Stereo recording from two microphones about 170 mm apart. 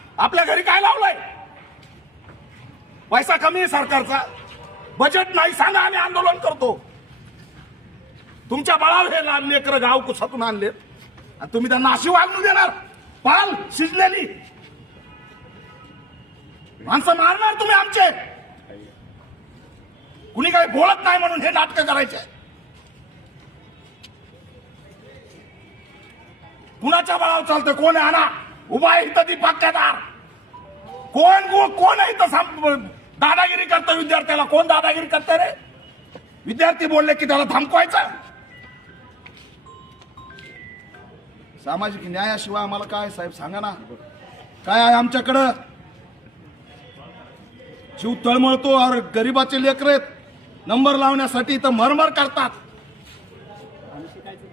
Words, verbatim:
आपल्या घरी काय लावलंय? पैसा कमी आहे सरकारचा, बजेट नाही, सांगा आम्ही आंदोलन करतो. तुमच्या बळावर हे लहान लेकरं गाव कुसातून आणले आणि तुम्ही त्यांना अशी वागणूक देणार? पाल शिजलेली माणसं मारणार तुम्ही आमचे. कुणी काही बोलत नाही म्हणून हे नाटक करायचे. कुणाच्या बळावर चालतं? कोण आहे? आणा उभा आहे इथं दीपक केदार. कोण कोण आहे इथं दादागिरी करतं विद्यार्थ्याला? कोण दादागिरी करतं रे? विद्यार्थी बोलले की त्याला थांबवायचं? सामाजिक न्यायाशिवाय आम्हाला काय साहेब सांगा ना, काय आहे आमच्याकडं? जीव तळमळतो और गरीबाचे लेकरं नंबर लावण्यासाठी इथं मरमर करतात.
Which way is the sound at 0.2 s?
15° right (ahead or behind).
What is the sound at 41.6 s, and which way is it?
A man's voice, 10° right (ahead or behind).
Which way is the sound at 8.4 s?
15° right (ahead or behind).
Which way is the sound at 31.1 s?
15° right (ahead or behind).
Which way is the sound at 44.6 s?
5° right (ahead or behind).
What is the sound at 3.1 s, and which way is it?
A man's voice, 15° right (ahead or behind).